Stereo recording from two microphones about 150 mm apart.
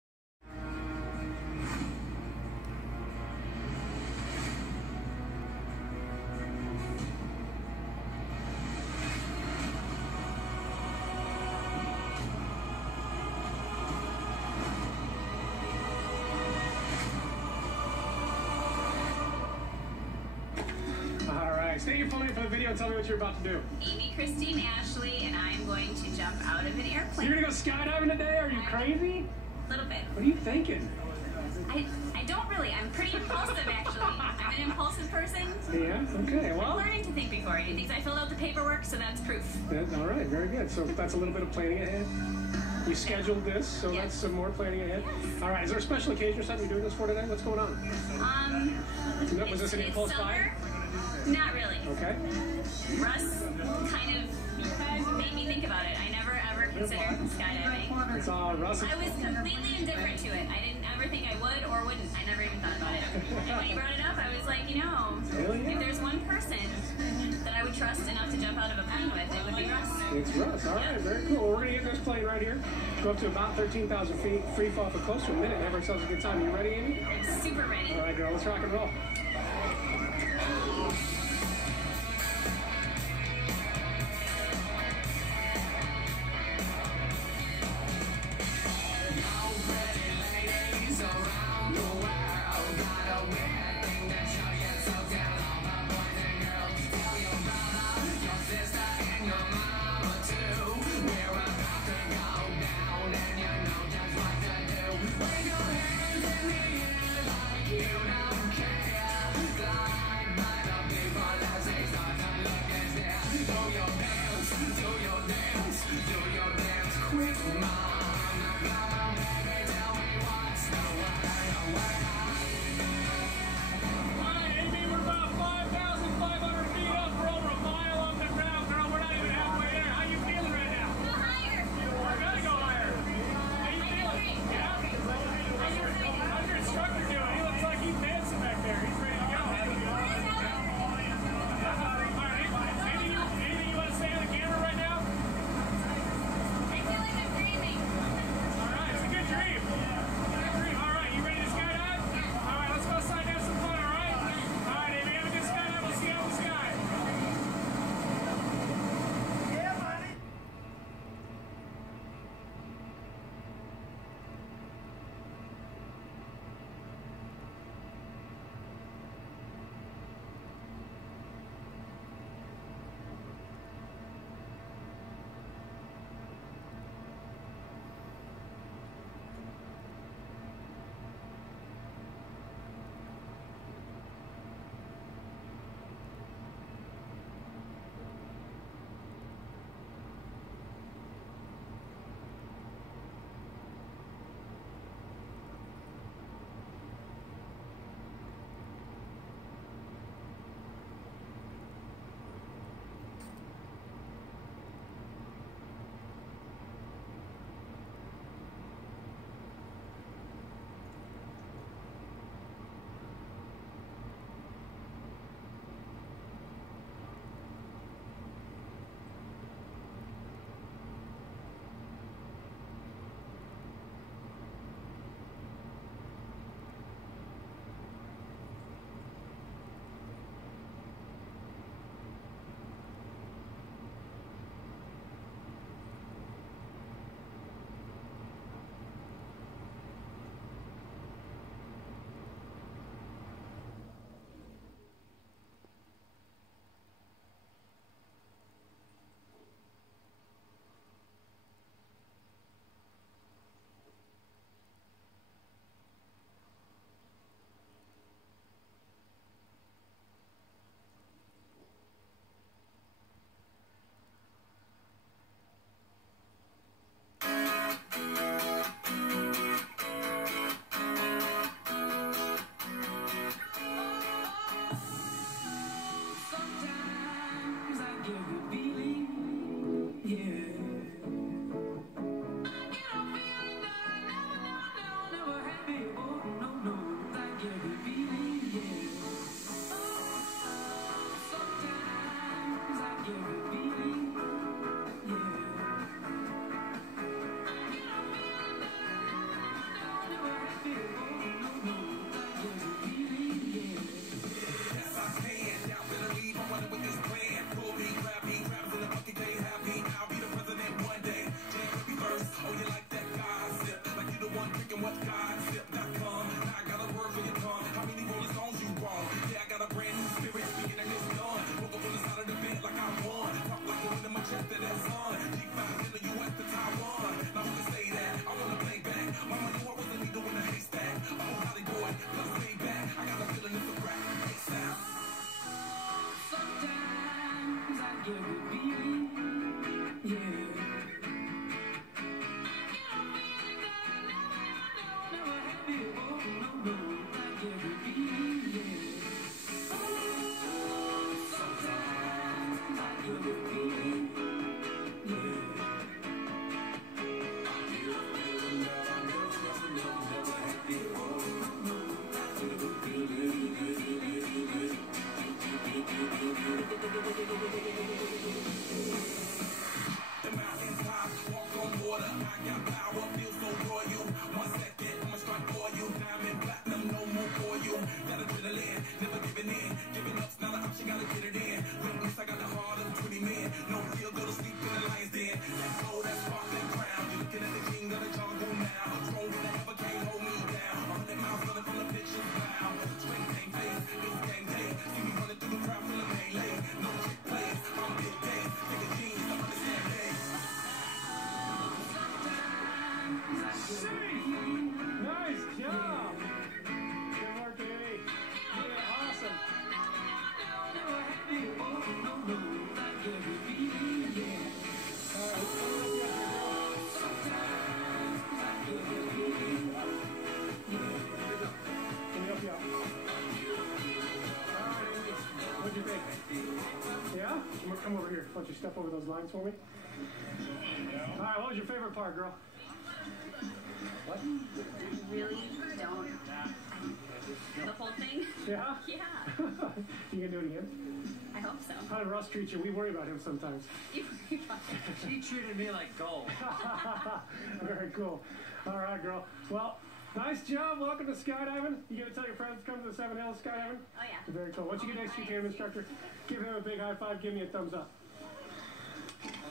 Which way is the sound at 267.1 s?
20° right (ahead or behind).